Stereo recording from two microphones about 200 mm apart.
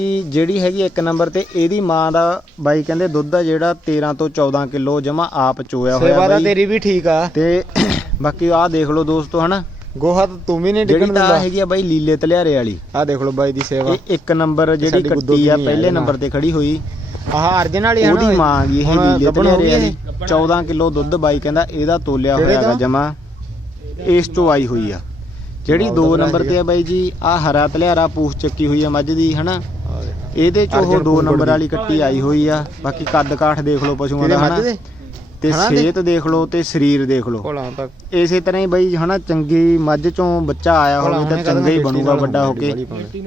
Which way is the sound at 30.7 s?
10° right (ahead or behind).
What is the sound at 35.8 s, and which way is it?
Speech, 5° left (ahead or behind).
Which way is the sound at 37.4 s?
10° right (ahead or behind).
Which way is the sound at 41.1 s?
5° right (ahead or behind).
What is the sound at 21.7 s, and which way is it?
Speech, 15° left (ahead or behind).